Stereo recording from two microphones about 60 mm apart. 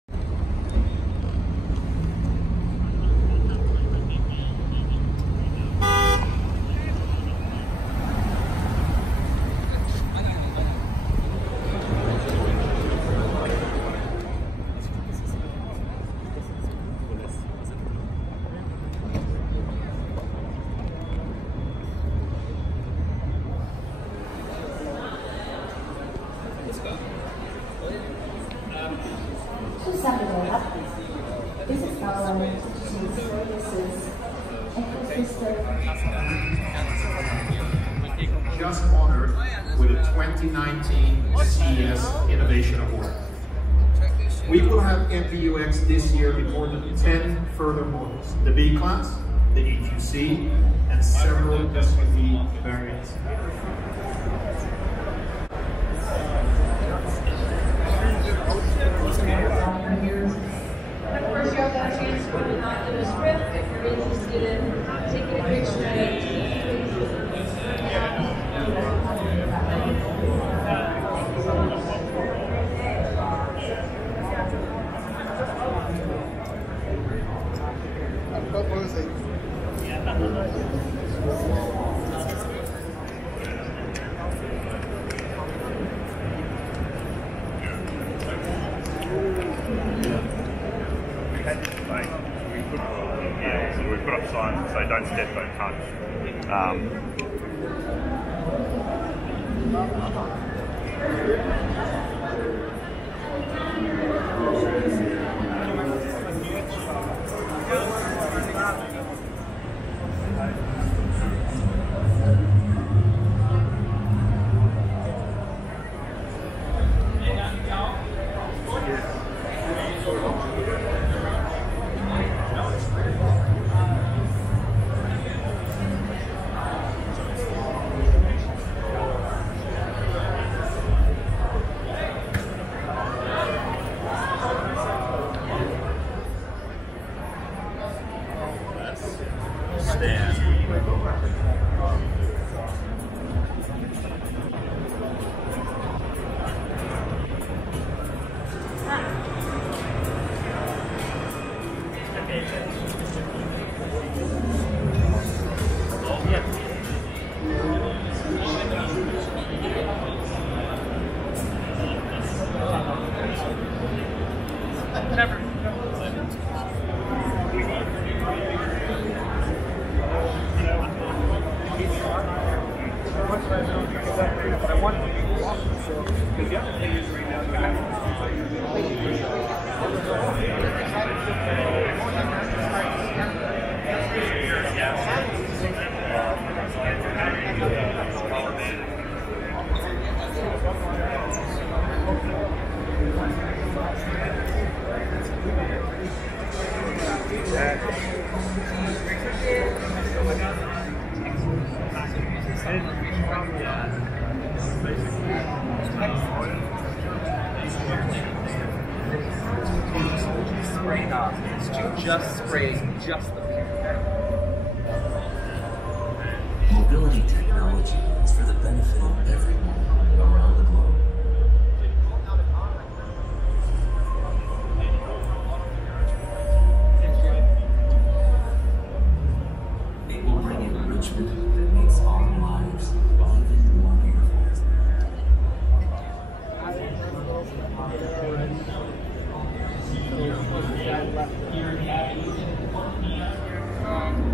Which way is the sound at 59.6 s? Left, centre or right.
Centre.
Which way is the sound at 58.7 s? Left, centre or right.
Centre.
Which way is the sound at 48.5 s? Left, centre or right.
Left.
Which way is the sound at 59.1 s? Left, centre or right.
Centre.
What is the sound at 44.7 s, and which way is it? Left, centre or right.
Speech, left.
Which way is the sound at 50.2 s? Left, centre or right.
Left.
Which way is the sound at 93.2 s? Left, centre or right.
Centre.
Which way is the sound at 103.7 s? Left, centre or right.
Centre.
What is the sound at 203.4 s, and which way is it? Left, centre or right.
Speech, centre.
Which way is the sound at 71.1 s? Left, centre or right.
Centre.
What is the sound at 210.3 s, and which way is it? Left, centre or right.
Music, centre.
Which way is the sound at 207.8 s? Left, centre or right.
Centre.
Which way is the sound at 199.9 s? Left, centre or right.
Centre.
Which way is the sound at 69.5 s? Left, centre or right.
Centre.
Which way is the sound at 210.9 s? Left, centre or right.
Centre.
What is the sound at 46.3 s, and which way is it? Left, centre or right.
A woman's voice, centre.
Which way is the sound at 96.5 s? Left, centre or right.
Centre.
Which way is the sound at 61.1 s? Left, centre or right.
Centre.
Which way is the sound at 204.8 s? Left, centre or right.
Centre.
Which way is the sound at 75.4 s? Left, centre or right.
Left.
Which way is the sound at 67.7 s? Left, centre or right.
Centre.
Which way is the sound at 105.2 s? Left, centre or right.
Centre.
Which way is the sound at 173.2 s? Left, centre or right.
Centre.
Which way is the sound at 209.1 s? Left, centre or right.
Centre.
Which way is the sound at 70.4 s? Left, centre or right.
Centre.